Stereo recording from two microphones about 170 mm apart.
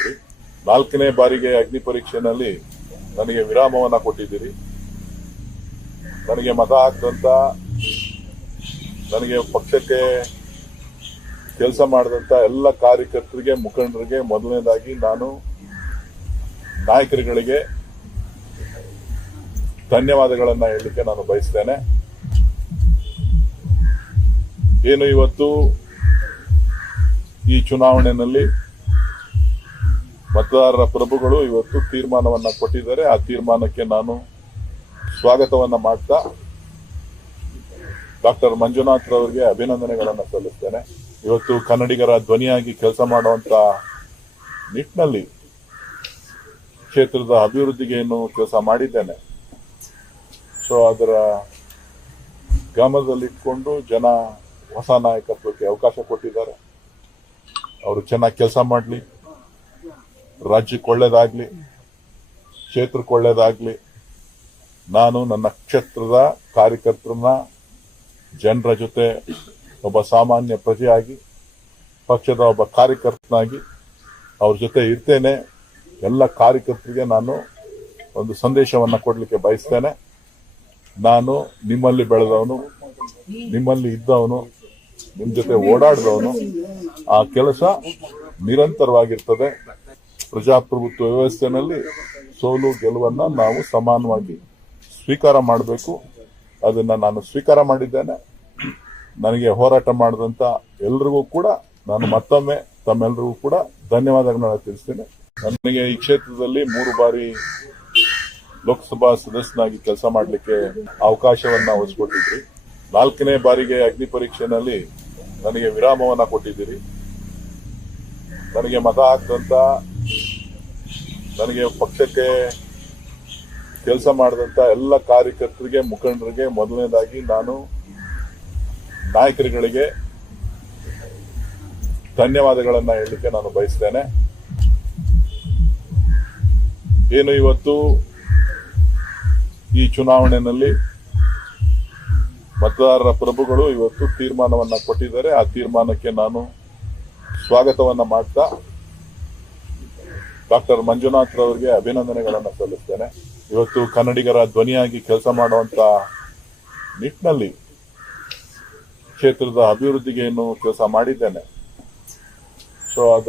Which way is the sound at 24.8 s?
15° right (ahead or behind).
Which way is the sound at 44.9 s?
20° right (ahead or behind).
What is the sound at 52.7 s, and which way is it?
A man's voice, 20° right (ahead or behind).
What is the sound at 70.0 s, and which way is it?
Speech, 15° right (ahead or behind).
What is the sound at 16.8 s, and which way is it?
A man's voice, 20° right (ahead or behind).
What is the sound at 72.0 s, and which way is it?
Speech, 20° right (ahead or behind).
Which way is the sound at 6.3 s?
15° right (ahead or behind).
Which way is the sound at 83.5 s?
20° right (ahead or behind).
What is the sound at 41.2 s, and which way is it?
A man's voice, 15° right (ahead or behind).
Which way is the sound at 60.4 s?
15° right (ahead or behind).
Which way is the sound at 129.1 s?
15° right (ahead or behind).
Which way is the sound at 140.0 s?
15° right (ahead or behind).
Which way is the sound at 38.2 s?
15° right (ahead or behind).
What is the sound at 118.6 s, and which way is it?
A man's voice, 15° right (ahead or behind).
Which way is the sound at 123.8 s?
20° right (ahead or behind).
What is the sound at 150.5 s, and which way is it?
A man's voice, 15° right (ahead or behind).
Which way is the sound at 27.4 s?
15° right (ahead or behind).